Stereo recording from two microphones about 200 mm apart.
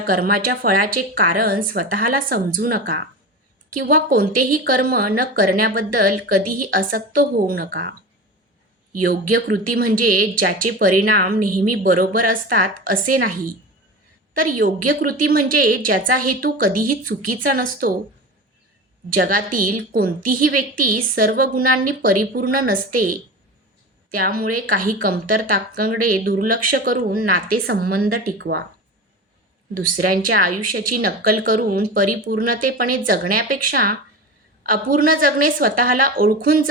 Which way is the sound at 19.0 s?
45° right (ahead or behind).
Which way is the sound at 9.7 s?
45° right (ahead or behind).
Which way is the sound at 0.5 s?
45° right (ahead or behind).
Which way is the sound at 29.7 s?
45° right (ahead or behind).